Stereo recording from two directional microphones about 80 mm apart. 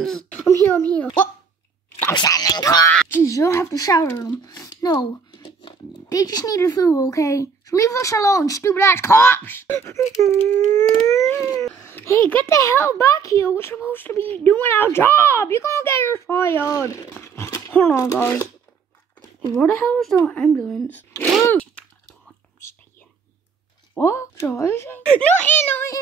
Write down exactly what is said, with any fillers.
I'm here, I'm here. What? I'm sending cars! Jeez, you don't have to shout at them. No. They just needed food, okay? So leave us alone, stupid ass cops! Hey, get the hell back here. We're supposed to be doing our job. You're gonna get your fired. Hold on, guys. What the hell is the ambulance? What? So what are you saying? Not in, not in.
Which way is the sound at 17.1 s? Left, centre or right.
Left.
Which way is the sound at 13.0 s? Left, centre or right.
Left.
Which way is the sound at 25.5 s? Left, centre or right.
Left.